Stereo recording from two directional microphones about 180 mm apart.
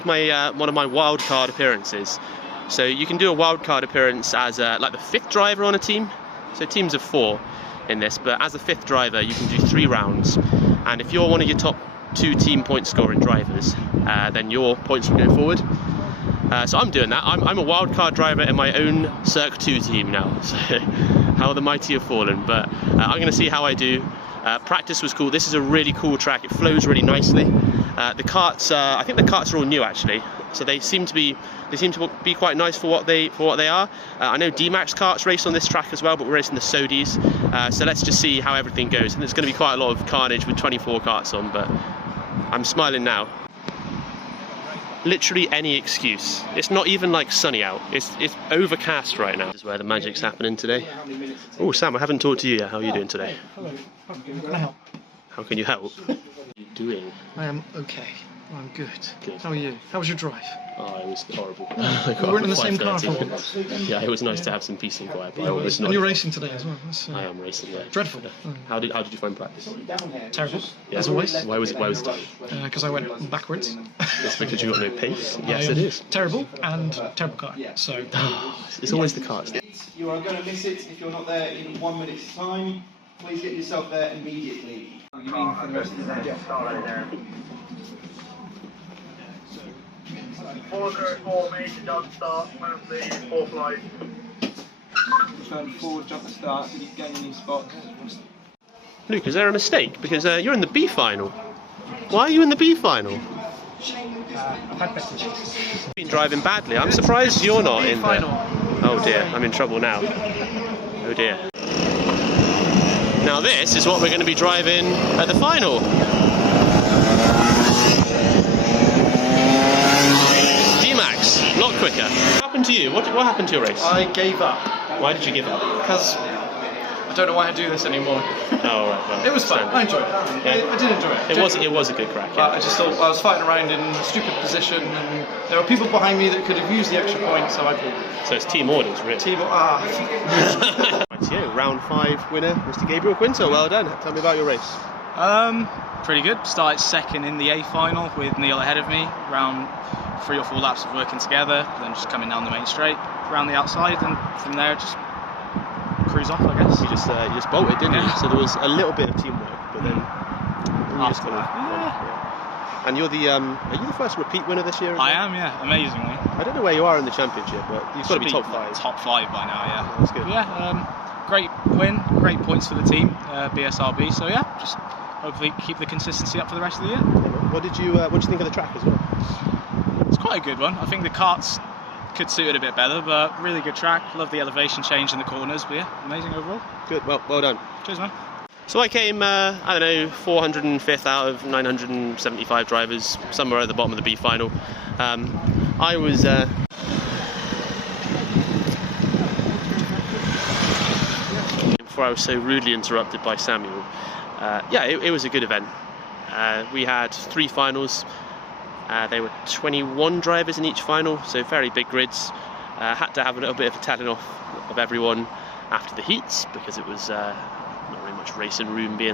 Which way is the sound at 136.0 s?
20° left (ahead or behind).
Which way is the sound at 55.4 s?
10° right (ahead or behind).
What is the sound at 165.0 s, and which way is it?
A man's voice, 30° right (ahead or behind).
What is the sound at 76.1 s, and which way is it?
Speech, 30° right (ahead or behind).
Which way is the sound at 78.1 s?
25° left (ahead or behind).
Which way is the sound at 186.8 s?
15° left (ahead or behind).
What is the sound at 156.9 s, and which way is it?
Speech, 20° left (ahead or behind).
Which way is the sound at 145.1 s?
25° right (ahead or behind).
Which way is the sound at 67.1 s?
20° left (ahead or behind).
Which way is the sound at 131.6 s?
30° right (ahead or behind).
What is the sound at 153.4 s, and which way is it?
Speech, 25° right (ahead or behind).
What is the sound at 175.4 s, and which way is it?
Speech, 30° right (ahead or behind).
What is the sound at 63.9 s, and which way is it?
Speech, 25° left (ahead or behind).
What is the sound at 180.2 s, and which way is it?
Speech, 30° right (ahead or behind).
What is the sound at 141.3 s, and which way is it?
A man's voice, 15° left (ahead or behind).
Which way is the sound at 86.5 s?
25° left (ahead or behind).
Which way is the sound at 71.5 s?
25° left (ahead or behind).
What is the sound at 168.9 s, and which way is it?
A man's voice, 40° right (ahead or behind).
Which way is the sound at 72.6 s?
30° right (ahead or behind).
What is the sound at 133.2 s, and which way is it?
Speech, 15° left (ahead or behind).